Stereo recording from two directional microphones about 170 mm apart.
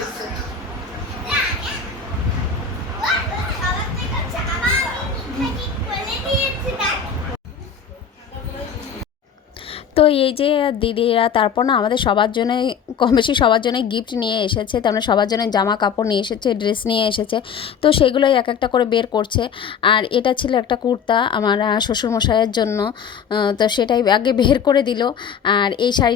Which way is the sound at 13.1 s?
30° left (ahead or behind).